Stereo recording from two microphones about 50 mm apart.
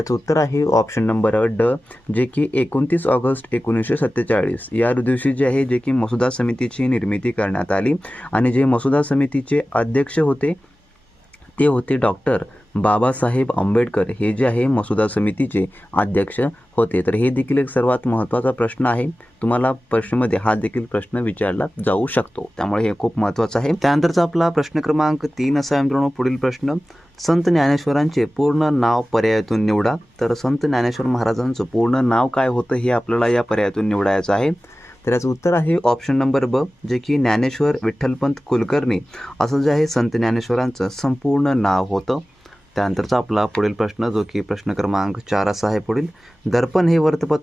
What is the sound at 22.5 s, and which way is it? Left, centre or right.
Speech, centre.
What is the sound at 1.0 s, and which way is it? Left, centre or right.
Speech, left.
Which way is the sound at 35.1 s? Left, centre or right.
Left.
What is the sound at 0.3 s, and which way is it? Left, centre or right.
Speech, left.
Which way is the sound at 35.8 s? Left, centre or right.
Centre.